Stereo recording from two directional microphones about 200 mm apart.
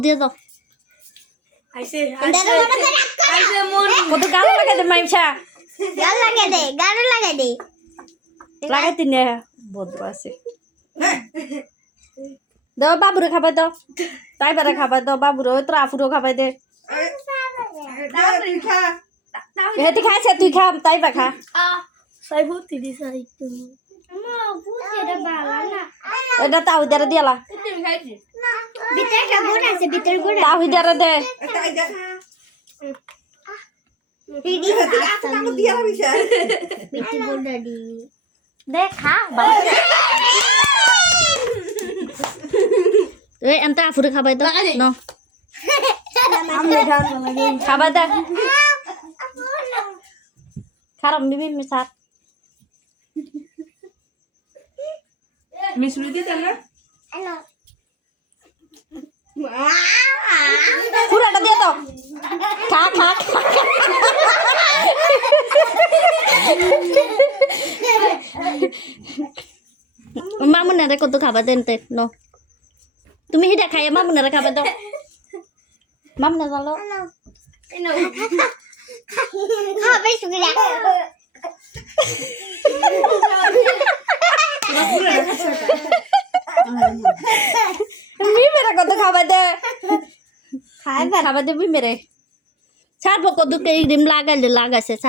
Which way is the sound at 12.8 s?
15° left (ahead or behind).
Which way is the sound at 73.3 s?
35° left (ahead or behind).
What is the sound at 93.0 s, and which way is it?
A woman's voice, 30° left (ahead or behind).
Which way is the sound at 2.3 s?
25° right (ahead or behind).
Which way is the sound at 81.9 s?
20° left (ahead or behind).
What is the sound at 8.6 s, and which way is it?
A woman's voice, 5° left (ahead or behind).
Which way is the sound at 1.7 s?
Centre (ahead or behind).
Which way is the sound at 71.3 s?
35° left (ahead or behind).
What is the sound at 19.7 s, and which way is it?
A woman's voice, 15° left (ahead or behind).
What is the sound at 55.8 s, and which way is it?
Speech, 30° left (ahead or behind).